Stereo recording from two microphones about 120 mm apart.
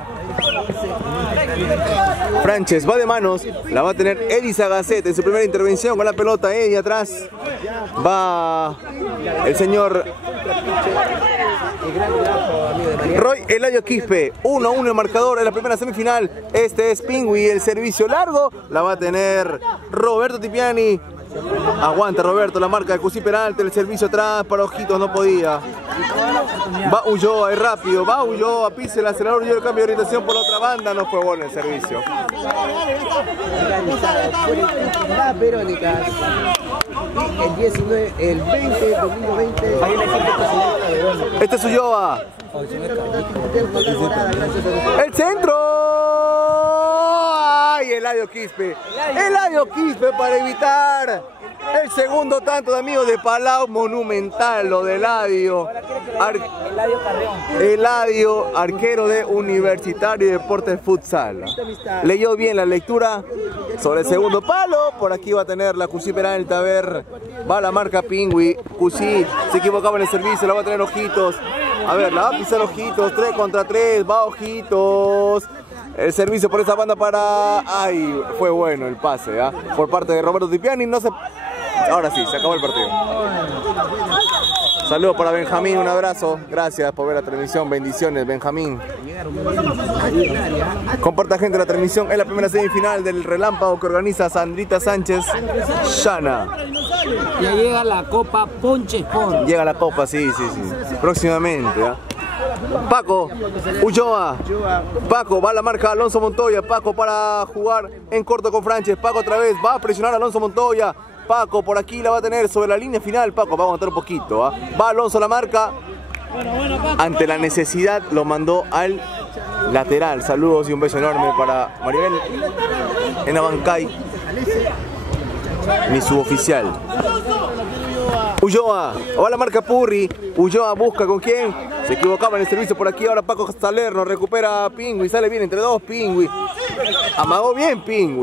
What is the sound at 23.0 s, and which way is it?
Speech, centre (ahead or behind).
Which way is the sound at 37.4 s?
35° right (ahead or behind).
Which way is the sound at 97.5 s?
45° right (ahead or behind).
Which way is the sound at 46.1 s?
10° left (ahead or behind).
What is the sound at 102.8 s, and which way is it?
A man's voice, 10° left (ahead or behind).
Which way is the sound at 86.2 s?
30° right (ahead or behind).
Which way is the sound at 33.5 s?
35° right (ahead or behind).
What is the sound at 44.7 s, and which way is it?
Speech, 10° left (ahead or behind).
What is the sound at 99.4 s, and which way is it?
A man's voice, 10° right (ahead or behind).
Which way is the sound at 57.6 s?
Centre (ahead or behind).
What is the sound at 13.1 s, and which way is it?
A man's voice, 15° left (ahead or behind).